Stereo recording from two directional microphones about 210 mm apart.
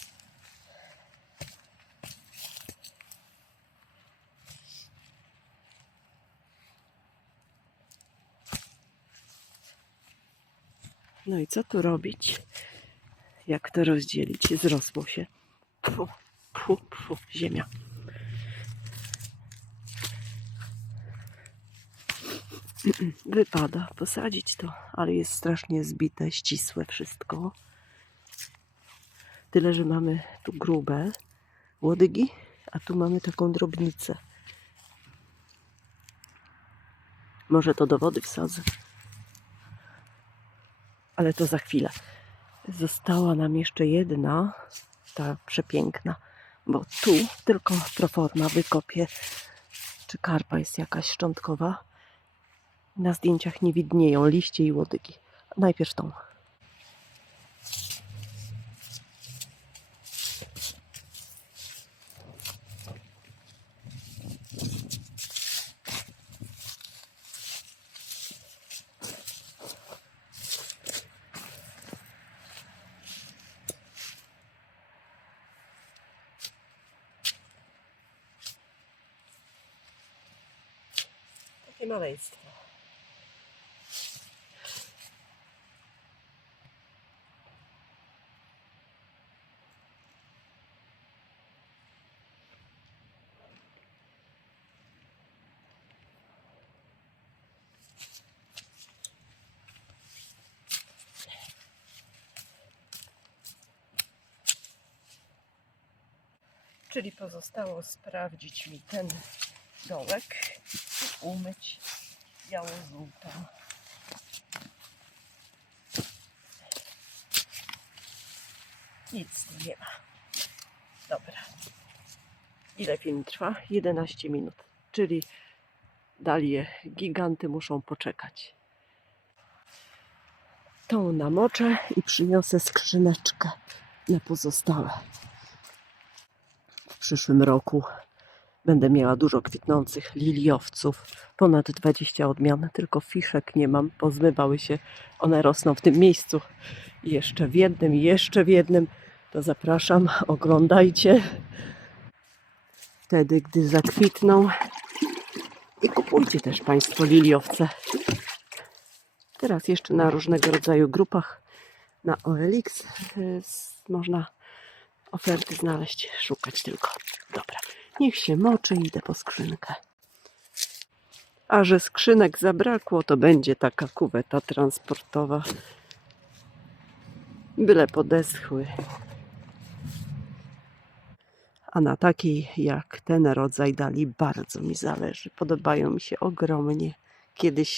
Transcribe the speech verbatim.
No i co tu robić? Jak to rozdzielić? Zrosło się. Pfu, pfu, pfu, ziemia. Wypada posadzić to, ale jest strasznie zbite, ścisłe wszystko. Tyle, że mamy tu grube łodygi, a tu mamy taką drobnicę. Może to do wody wsadzę. Ale to za chwilę. Została nam jeszcze jedna, ta przepiękna, bo tu tylko proforma wykopię, czy karpa jest jakaś szczątkowa. Na zdjęciach nie widnieją liście i łodygi. Najpierw tą. Takie maleństwo. Czyli pozostało sprawdzić mi ten dołek i umyć biało-żółtą. Nic tu nie ma. Dobra. Ile film trwa? jedenaście minut. Czyli dalie giganty muszą poczekać. Tą namoczę i przyniosę skrzyneczkę na pozostałe. W przyszłym roku będę miała dużo kwitnących liliowców, ponad dwadzieścia odmian, tylko fiszek nie mam, pozmywały się, one rosną w tym miejscu. Jeszcze w jednym, jeszcze w jednym, to zapraszam, oglądajcie. Wtedy, gdy zakwitną i kupujcie też Państwo liliowce. Teraz jeszcze na różnego rodzaju grupach, na O L X można oferty znaleźć, szukać tylko. Dobra, niech się moczy, idę po skrzynkę. A że skrzynek zabrakło, to będzie taka kuweta transportowa. Byle podeschły. A na takiej jak ten rodzaj dali bardzo mi zależy. Podobają mi się ogromnie. Kiedyś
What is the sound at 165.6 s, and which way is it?
Speech, 5° left (ahead or behind).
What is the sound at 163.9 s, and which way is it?
Speech, 5° left (ahead or behind).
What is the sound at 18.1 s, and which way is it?
Music, centre (ahead or behind).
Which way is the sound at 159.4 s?
5° right (ahead or behind).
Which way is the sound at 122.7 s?
10° left (ahead or behind).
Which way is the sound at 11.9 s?
5° left (ahead or behind).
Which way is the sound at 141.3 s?
10° left (ahead or behind).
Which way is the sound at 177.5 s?
Centre (ahead or behind).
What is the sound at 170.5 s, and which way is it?
Scissors, centre (ahead or behind).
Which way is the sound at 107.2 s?
5° left (ahead or behind).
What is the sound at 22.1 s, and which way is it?
Dog, 5° left (ahead or behind).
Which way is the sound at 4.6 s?
35° left (ahead or behind).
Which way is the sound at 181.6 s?
Centre (ahead or behind).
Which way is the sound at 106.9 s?
10° right (ahead or behind).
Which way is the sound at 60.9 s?
40° left (ahead or behind).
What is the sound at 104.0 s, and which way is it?
Scissors, 5° left (ahead or behind).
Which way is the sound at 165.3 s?
15° right (ahead or behind).